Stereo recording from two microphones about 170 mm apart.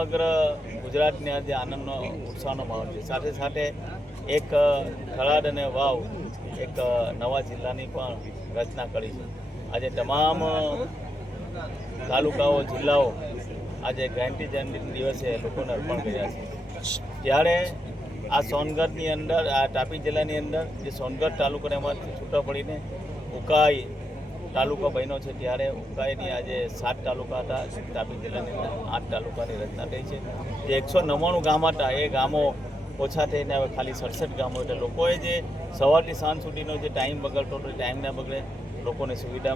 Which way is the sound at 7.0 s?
10° right (ahead or behind).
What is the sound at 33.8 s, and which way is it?
Speech, centre (ahead or behind).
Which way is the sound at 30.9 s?
5° right (ahead or behind).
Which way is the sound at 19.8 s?
5° right (ahead or behind).